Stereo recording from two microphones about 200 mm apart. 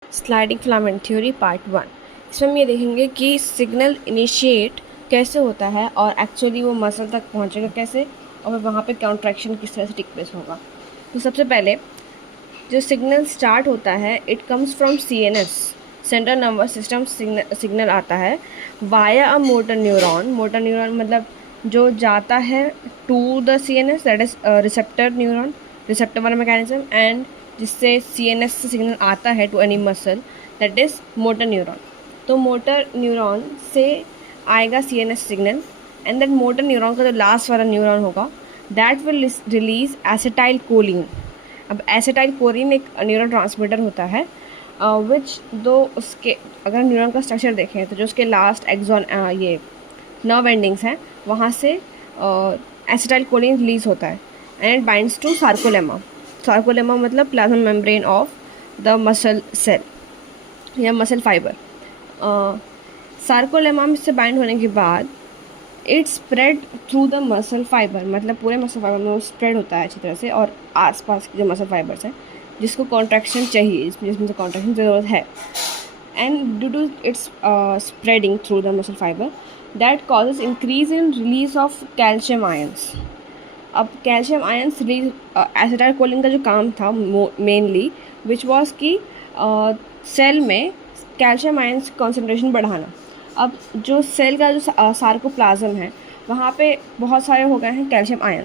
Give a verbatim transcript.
Sliding filament theory part one. इसमें हम ये देखेंगे कि सिग्नल इनिशिएट कैसे होता है और एक्चुअली वो मसल तक पहुंचेगा कैसे और वहाँ पे कॉन्ट्रैक्शन किस तरह से टेक प्लेस होगा। तो सबसे पहले जो सिग्नल स्टार्ट होता है it comes from C N S, central nervous system. Signal आता है via a motor neuron. Motor neuron मतलब जो जाता है to the C N S, that is receptor neuron, receptor वाला मैकेनिज्म, एंड जिससे सी एन एस से signal आता है to any muscle, that is motor neuron. तो मोटर न्यूरॉन से आएगा C N S signal and that motor neuron का जो लास्ट वाला न्यूरॉन होगा that will release acetyl choline. अब एसिटाइल कोलिन एक न्यूरो ट्रांसमीटर होता है विच uh, दो उसके अगर न्यूरॉन का स्ट्रक्चर देखें तो जो उसके लास्ट एक्सॉन uh, ये नर्व एंडिंग्स हैं वहाँ से एसिटाइल कोलिन रिलीज होता है and it binds to sarcolemma. Sarcolemma मतलब plasma membrane of the muscle cell या मसल फाइबर। सार्कोलेमा में से बाइंड होने के बाद it spread through the muscle fibre, मतलब पूरे मसल फाइबर में वो स्प्रेड होता है अच्छी तरह से और आसपास के जो मसल फाइबर्स हैं जिसको कॉन्ट्रैक्शन चाहिए, जिसमें से कॉन्ट्रैक्शन ज़रूरत है, and due to it's spreading through the muscle fibre that causes increase in release of calcium ions. अब calcium ions release acetyl choline का जो काम था मेनली विच वॉज कि सेल में कैल्शियम आयंस कॉन्सेंट्रेशन बढ़ाना। अब जो सेल का जो सार्कोप्लाज्म है वहाँ पे बहुत सारे हो गए हैं कैल्शियम आयन,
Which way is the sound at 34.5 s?
35° right (ahead or behind).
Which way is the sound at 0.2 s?
35° right (ahead or behind).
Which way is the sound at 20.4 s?
40° right (ahead or behind).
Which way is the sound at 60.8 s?
40° right (ahead or behind).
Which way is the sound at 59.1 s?
45° right (ahead or behind).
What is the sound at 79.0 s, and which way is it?
Speech, 35° right (ahead or behind).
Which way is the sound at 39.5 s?
35° right (ahead or behind).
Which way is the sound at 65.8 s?
35° right (ahead or behind).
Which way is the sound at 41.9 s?
40° right (ahead or behind).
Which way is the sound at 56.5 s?
55° right (ahead or behind).